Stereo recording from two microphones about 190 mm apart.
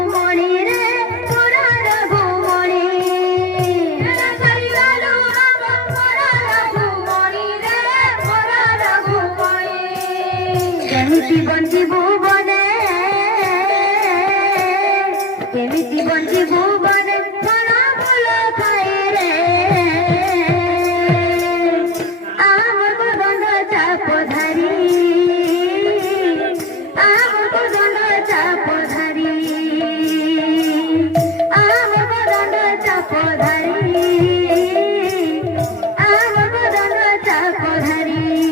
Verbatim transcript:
কেমিতি বঞ্চিবু বনে কেমিতি বঞ্চিবু বনে ফল ফুল খাই রে আমার বন্ধ চাপ ধারি আমার বন্ধ চাপ ধারি আমার বন্ধ চাপ ধারি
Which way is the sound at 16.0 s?
55° left (ahead or behind).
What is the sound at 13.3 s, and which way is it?
Music, 60° left (ahead or behind).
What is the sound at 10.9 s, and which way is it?
Music, 60° left (ahead or behind).